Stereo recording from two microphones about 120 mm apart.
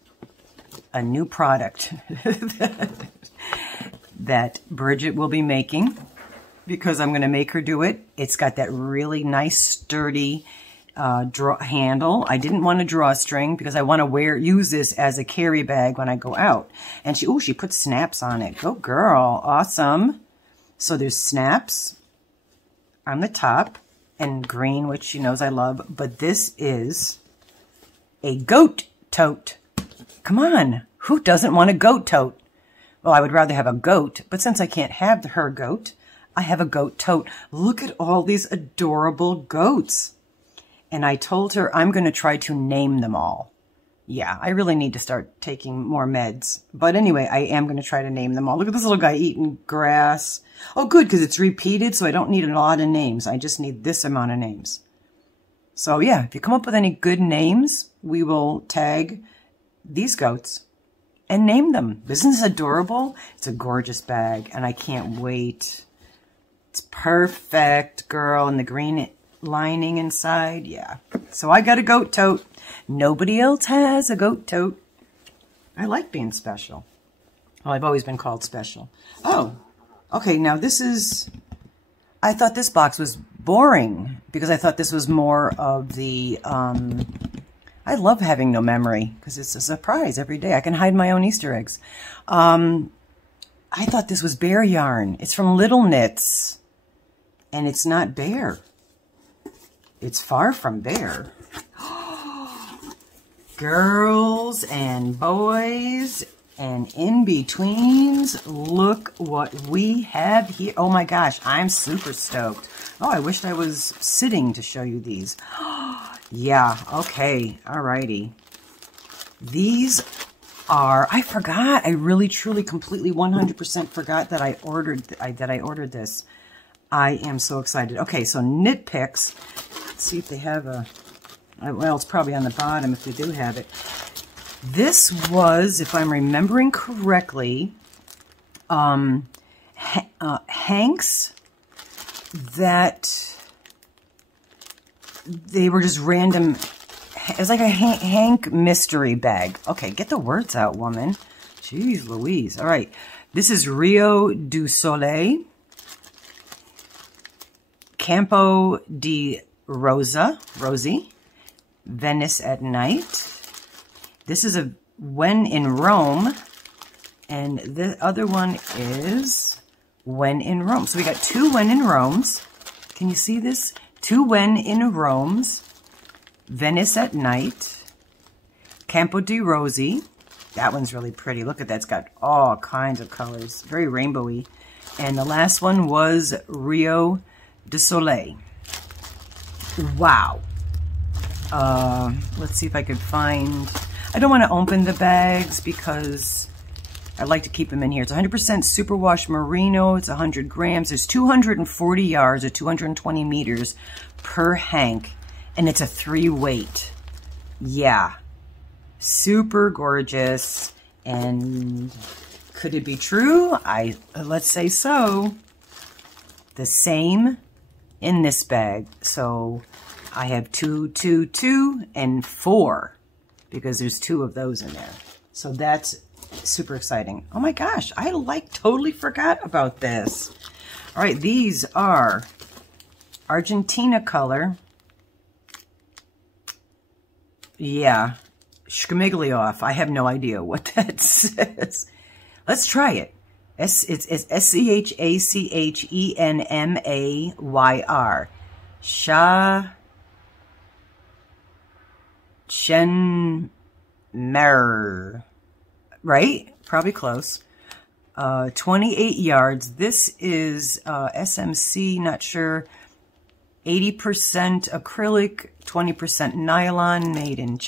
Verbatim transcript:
a new product that Bridget will be making, because I'm going to make her do it. It's got that really nice, sturdy uh, draw handle. I didn't want a drawstring because I want to wear use this as a carry bag when I go out. And she, oh, she put snaps on it. Go girl. Awesome. So there's snaps on the top and green, which she knows I love. But this is a goat tote. Come on. Who doesn't want a goat tote? Well, I would rather have a goat, but since I can't have her goat, I have a goat tote. Look at all these adorable goats. And I told her I'm going to try to name them all. Yeah, I really need to start taking more meds. But anyway, I am going to try to name them all. Look at this little guy eating grass. Oh, good, because it's repeated, so I don't need a lot of names. I just need this amount of names. So yeah, if you come up with any good names, we will tag these goats and name them. Isn't this adorable? It's a gorgeous bag, and I can't wait. It's perfect, girl, and the green lining inside. Yeah. So I got a goat tote. Nobody else has a goat tote. I like being special. Well, I've always been called special. Oh, okay. Now this is, I thought this box was boring because I thought this was more of the, um, I love having no memory because it's a surprise every day. I can hide my own Easter eggs. Um, I thought this was bear yarn. It's from Little Knits. And it's not bear. It's far from bear. Girls and boys and in-betweens, look what we have here. Oh my gosh, I'm super stoked. Oh, I wished I was sitting to show you these. Yeah, okay, alrighty. These are, I forgot, I really, truly, completely, one hundred percent forgot that I ordered, I, that I ordered this. I am so excited. Okay, so Knit Picks. Let's see if they have a, well, it's probably on the bottom if they do have it. This was, if I'm remembering correctly, um, uh, hanks that they were just random. It was like a Hank mystery bag. Okay, get the words out, woman. Jeez Louise. All right. This is Rio du Soleil. Campo di Rosa, Rosie, Venice at Night. This is a When in Rome, and the other one is When in Rome. So we got two When in Romes. Can you see this? Two When in Romes, Venice at Night, Campo di Rosie. That one's really pretty. Look at that. It's got all kinds of colors. Very rainbowy. And the last one was Rio du Soleil. Wow. Uh, let's see if I could find... I don't want to open the bags because I like to keep them in here. It's one hundred percent superwash merino. It's one hundred grams. There's two hundred forty yards or two hundred twenty meters per hank. And it's a three weight. Yeah. Super gorgeous. And could it be true? I let's say so. The same in this bag. So I have two, two, two, and four because there's two of those in there. So that's super exciting. Oh my gosh, I like totally forgot about this. All right, these are Argentina color. Yeah, Schmiglioff. I have no idea what that says. Let's try it. S, it's, it's S C H A C H E N M A Y R. Sha... Shen Mer. Right? Probably close. Uh, twenty-eight yards. This is uh, S M C, not sure. eighty percent acrylic, twenty percent nylon, made in China.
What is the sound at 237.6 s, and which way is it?
Speech, 15° left (ahead or behind).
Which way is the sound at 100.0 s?
25° left (ahead or behind).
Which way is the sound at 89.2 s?
25° left (ahead or behind).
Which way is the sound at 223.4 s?
15° left (ahead or behind).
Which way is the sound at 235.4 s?
10° left (ahead or behind).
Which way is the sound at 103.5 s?
20° left (ahead or behind).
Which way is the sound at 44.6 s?
20° left (ahead or behind).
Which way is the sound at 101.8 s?
25° left (ahead or behind).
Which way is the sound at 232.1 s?
30° left (ahead or behind).